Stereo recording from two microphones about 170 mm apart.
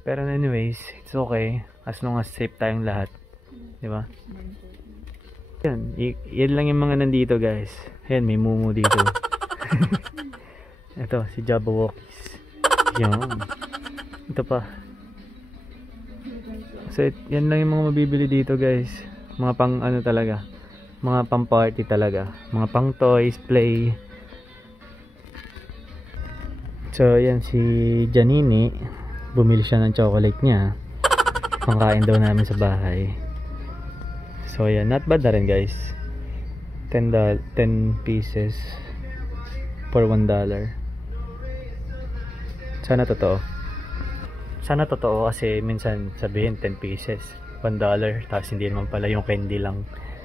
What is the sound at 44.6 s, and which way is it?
Speech, 5° right (ahead or behind).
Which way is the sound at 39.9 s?
20° right (ahead or behind).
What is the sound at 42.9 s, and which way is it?
Speech, 15° right (ahead or behind).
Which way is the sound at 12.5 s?
Centre (ahead or behind).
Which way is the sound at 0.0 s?
5° right (ahead or behind).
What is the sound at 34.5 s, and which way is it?
Speech, 5° right (ahead or behind).